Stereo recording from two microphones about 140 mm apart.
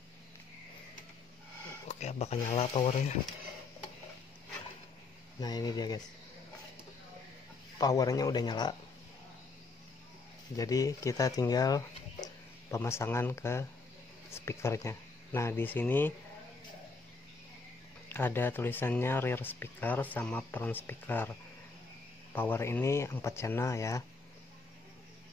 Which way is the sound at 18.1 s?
15° left (ahead or behind).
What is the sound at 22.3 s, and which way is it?
Speech, 15° left (ahead or behind).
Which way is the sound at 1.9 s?
55° left (ahead or behind).